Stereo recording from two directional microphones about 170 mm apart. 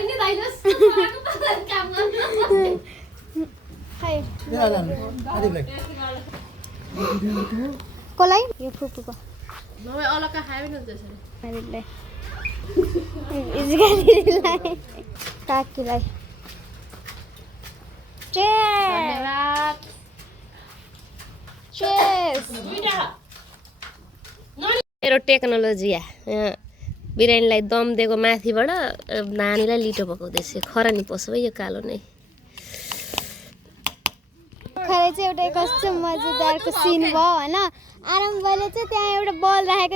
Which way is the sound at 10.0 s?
90° right.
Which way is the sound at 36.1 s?
75° right (ahead or behind).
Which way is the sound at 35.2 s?
15° right (ahead or behind).